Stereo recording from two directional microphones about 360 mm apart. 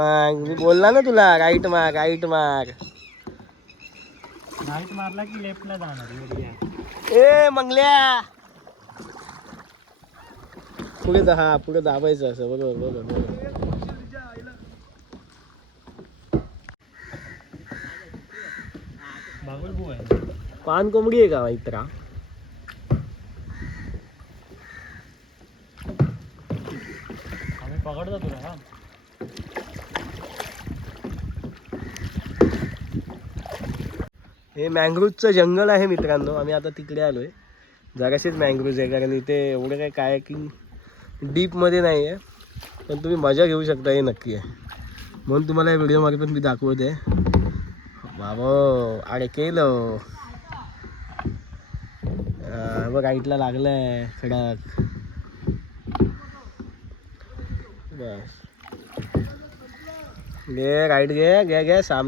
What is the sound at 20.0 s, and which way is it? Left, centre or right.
Rowboat, centre.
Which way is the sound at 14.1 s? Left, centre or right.
Centre.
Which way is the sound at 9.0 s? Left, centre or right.
Centre.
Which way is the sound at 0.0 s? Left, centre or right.
Centre.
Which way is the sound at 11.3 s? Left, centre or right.
Right.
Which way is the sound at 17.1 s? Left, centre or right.
Centre.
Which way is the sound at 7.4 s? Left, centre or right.
Centre.